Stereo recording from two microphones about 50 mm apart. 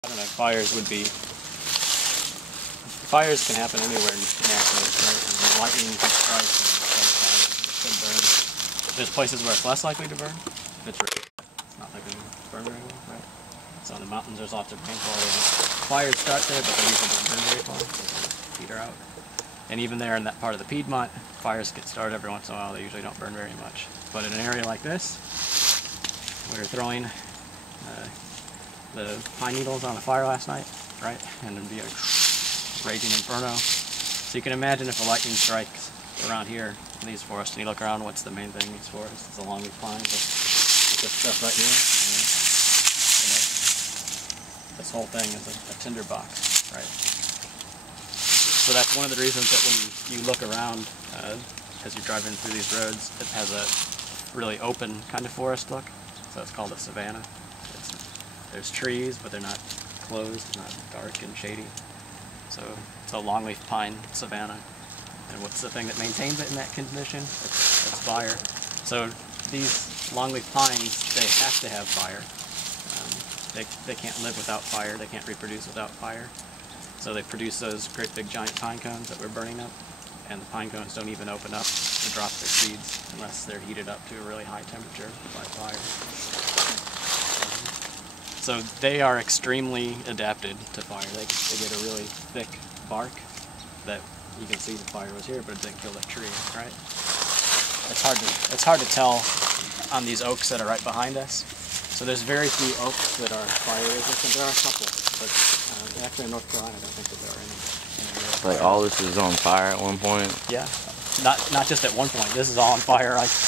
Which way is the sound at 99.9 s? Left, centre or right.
Centre.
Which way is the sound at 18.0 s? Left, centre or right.
Right.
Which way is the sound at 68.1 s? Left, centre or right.
Right.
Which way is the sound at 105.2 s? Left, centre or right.
Left.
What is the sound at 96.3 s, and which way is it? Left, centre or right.
Speech, centre.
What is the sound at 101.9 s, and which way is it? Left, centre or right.
Speech, centre.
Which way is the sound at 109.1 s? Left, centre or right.
Right.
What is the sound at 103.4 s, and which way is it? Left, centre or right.
Speech, left.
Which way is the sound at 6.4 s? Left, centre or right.
Right.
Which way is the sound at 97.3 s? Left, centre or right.
Left.